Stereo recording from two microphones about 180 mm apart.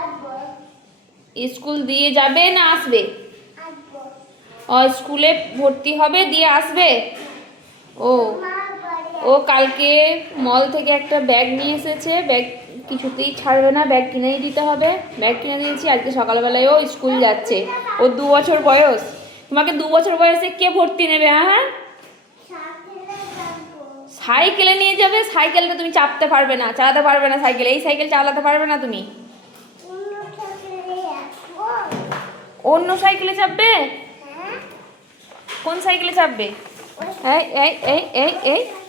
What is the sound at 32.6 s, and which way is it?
A woman's voice, 15° right (ahead or behind).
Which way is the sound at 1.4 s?
25° right (ahead or behind).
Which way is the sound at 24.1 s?
25° right (ahead or behind).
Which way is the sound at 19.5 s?
25° right (ahead or behind).